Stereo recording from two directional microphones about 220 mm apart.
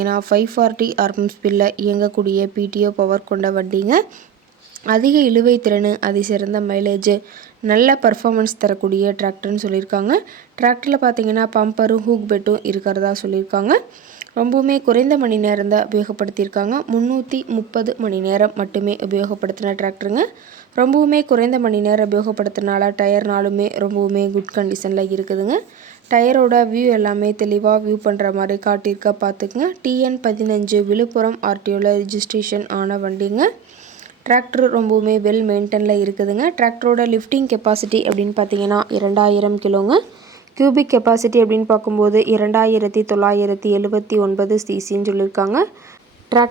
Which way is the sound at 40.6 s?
15° right (ahead or behind).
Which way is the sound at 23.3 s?
40° right (ahead or behind).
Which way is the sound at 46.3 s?
20° right (ahead or behind).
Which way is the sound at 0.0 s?
40° right (ahead or behind).